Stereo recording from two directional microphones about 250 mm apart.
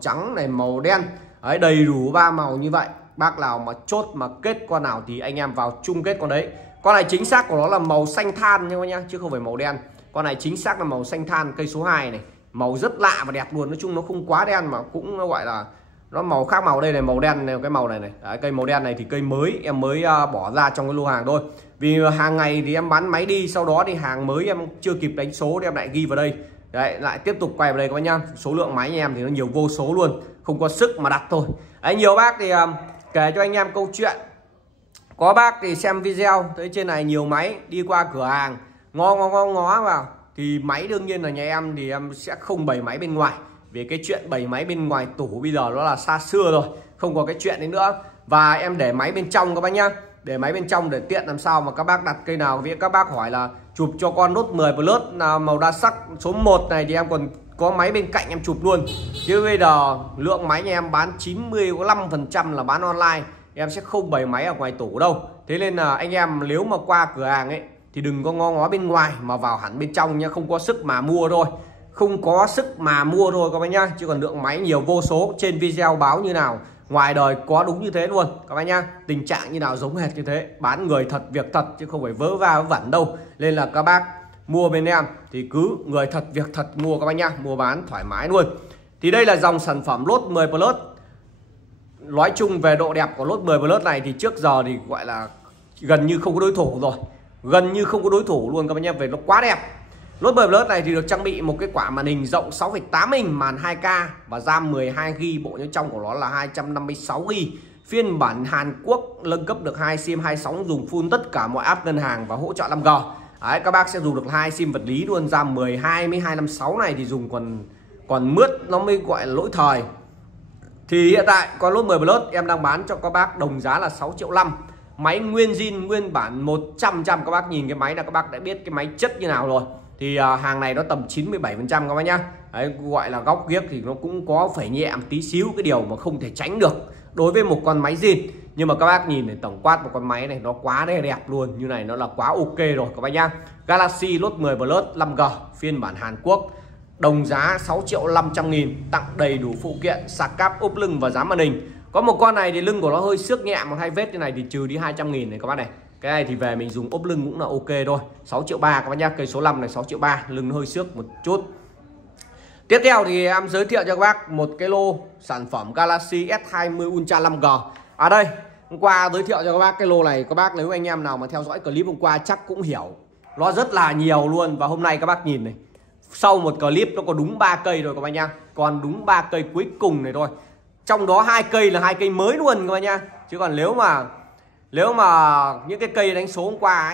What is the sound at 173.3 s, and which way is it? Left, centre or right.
A man's voice, centre.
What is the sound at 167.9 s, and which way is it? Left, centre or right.
A man's voice, centre.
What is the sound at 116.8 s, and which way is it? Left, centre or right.
A man's voice, centre.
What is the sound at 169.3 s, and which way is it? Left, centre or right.
Speech, right.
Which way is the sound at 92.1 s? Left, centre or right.
Centre.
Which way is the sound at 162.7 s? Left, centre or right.
Centre.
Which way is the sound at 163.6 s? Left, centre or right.
Centre.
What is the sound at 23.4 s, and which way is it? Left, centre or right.
A man's voice, centre.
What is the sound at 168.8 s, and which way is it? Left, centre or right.
A man's voice, centre.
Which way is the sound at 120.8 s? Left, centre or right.
Centre.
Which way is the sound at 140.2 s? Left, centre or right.
Centre.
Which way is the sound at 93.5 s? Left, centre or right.
Centre.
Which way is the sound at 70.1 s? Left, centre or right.
Centre.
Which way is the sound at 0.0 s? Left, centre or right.
Centre.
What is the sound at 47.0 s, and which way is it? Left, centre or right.
A man's voice, centre.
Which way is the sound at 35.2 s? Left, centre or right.
Centre.